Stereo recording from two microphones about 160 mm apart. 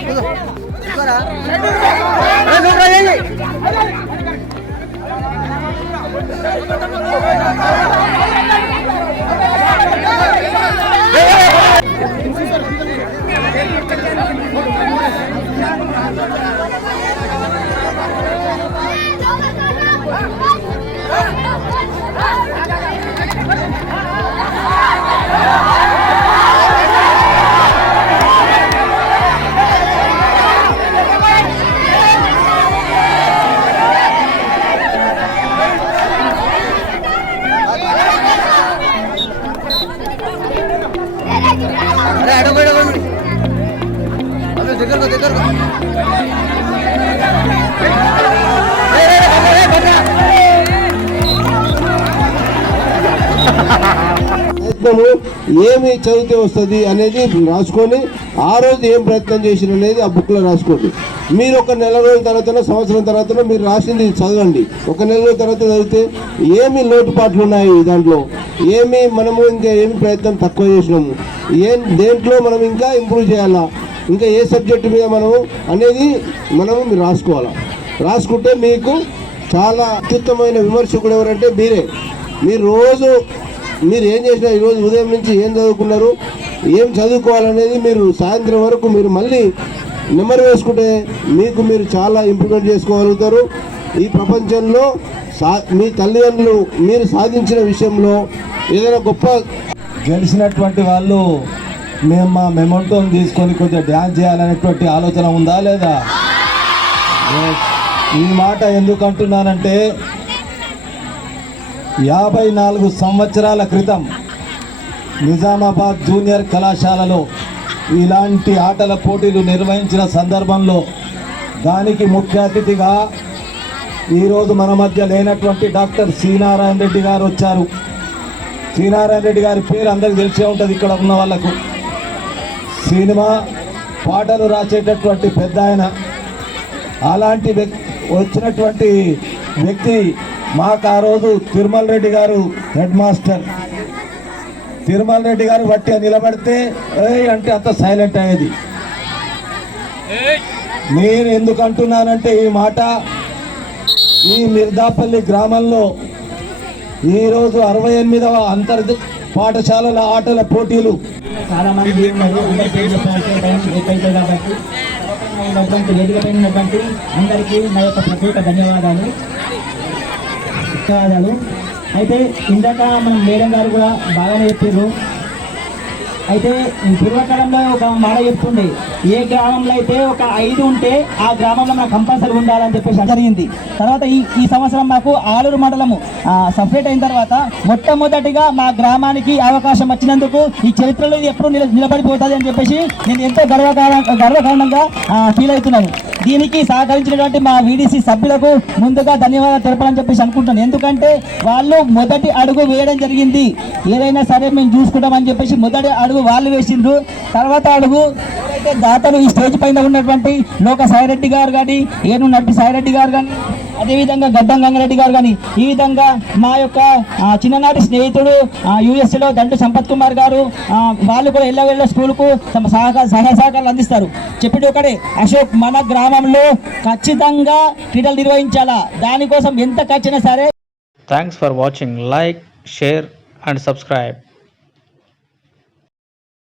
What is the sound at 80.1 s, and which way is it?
Speech, 20° left (ahead or behind).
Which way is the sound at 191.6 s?
30° left (ahead or behind).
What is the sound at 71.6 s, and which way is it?
A man's voice, 50° left (ahead or behind).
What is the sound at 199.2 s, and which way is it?
A man's voice, 10° left (ahead or behind).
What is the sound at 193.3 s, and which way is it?
Speech, 25° left (ahead or behind).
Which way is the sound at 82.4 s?
45° left (ahead or behind).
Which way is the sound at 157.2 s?
45° left (ahead or behind).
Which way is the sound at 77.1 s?
45° left (ahead or behind).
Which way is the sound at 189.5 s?
10° left (ahead or behind).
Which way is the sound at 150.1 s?
90° right.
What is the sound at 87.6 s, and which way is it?
Speech, 20° left (ahead or behind).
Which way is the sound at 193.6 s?
10° left (ahead or behind).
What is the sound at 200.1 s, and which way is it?
A man's voice, 25° left (ahead or behind).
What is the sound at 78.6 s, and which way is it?
A man's voice, 50° left (ahead or behind).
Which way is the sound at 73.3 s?
25° left (ahead or behind).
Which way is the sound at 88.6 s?
45° left (ahead or behind).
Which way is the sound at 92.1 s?
45° left (ahead or behind).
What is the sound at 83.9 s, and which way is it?
A man's voice, 50° left (ahead or behind).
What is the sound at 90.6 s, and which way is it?
A man's voice, 45° left (ahead or behind).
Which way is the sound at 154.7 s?
45° left (ahead or behind).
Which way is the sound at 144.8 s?
50° left (ahead or behind).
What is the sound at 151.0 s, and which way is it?
A man's voice, 45° left (ahead or behind).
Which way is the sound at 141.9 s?
50° left (ahead or behind).